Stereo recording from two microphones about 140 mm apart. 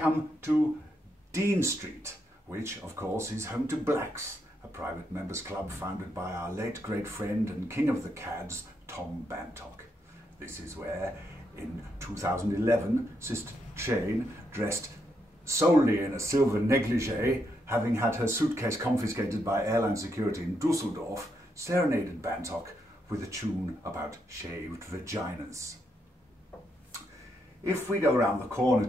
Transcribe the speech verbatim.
come to Dean Street, which of course is home to Blacks, a private members club founded by our late great friend and king of the cads, Tom Bantock. This is where, in two thousand eleven, Sister Jane, dressed solely in a silver negligee, having had her suitcase confiscated by airline security in Dusseldorf, serenaded Bantock with a tune about shaved vaginas. If we go around the corner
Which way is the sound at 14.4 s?
20° right (ahead or behind).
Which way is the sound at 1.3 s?
20° right (ahead or behind).